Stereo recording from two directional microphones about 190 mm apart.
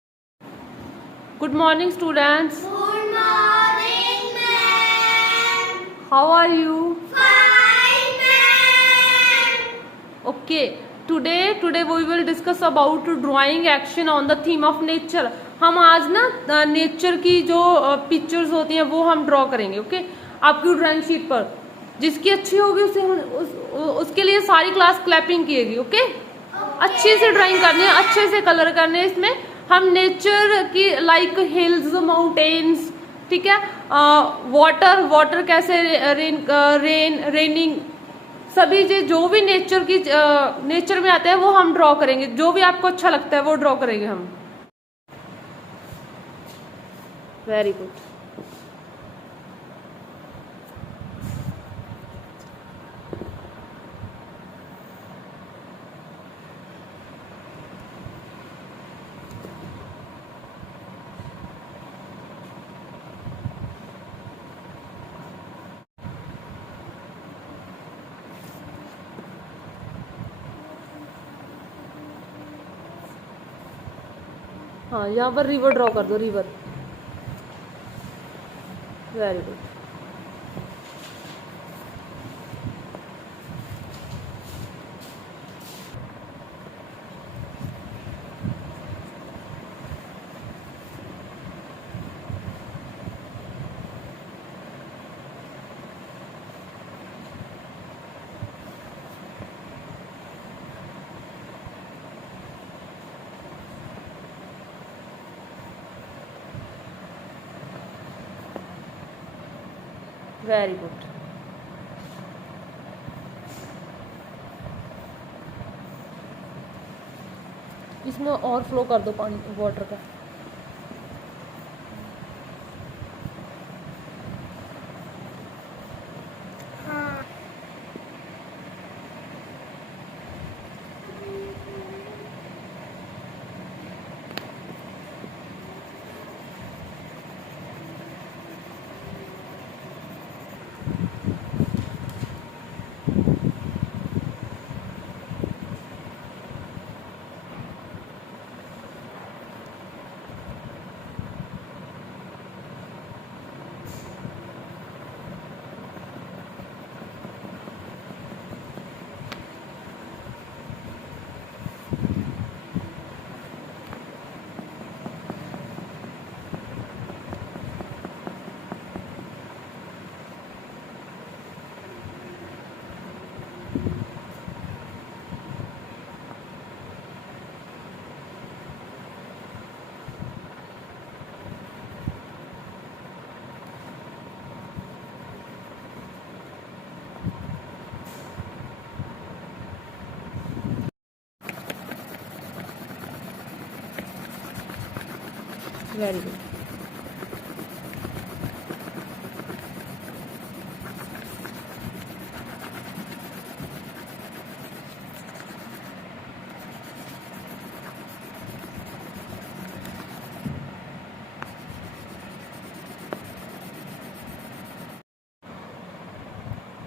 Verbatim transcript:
Good morning, students. Good morning, ma'am. How are you? Fine, ma'am. Okay. Today, today we will discuss about drawing action on the theme of nature. हम आज ना nature की जो pictures होती हैं वो हम ड्रॉ करेंगे. Okay okay? आपकी ड्राइंग शीट पर जिसकी अच्छी होगी उसे उस, उसके लिए सारी class clapping किएगी. Okay okay? okay. अच्छे से ड्राइंग करनी है, अच्छे से कलर करने हैं. इसमें हम नेचर की लाइक हिल्स, माउंटेन्स, ठीक है, वाटर वाटर कैसे रेन रेन रेनिंग सभी जो जो भी नेचर की नेचर में आते हैं वो हम ड्रॉ करेंगे. जो भी आपको अच्छा लगता है वो ड्रॉ करेंगे हम. Very good. हाँ, यहाँ पर रिवर ड्रॉ कर दो. River. Very good. Very good. इसमें और फ्लो कर दो पानी वाटर का. हाँ. Very good.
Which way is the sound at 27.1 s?
Centre (ahead or behind).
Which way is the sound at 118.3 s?
20° right (ahead or behind).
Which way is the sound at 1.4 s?
Centre (ahead or behind).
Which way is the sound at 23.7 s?
Centre (ahead or behind).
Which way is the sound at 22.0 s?
5° left (ahead or behind).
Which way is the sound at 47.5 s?
5° right (ahead or behind).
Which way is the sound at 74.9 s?
20° right (ahead or behind).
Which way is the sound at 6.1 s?
15° left (ahead or behind).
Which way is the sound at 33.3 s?
Centre (ahead or behind).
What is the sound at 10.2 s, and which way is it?
A man's voice, centre (ahead or behind).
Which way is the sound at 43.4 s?
Centre (ahead or behind).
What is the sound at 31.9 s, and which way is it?
Speech, 15° left (ahead or behind).